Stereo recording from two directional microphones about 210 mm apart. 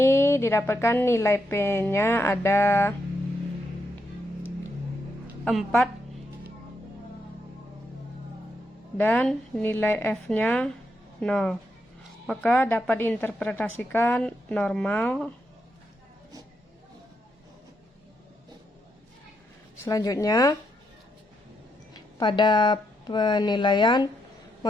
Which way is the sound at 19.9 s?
15° left (ahead or behind).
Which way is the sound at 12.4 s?
10° left (ahead or behind).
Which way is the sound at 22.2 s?
20° left (ahead or behind).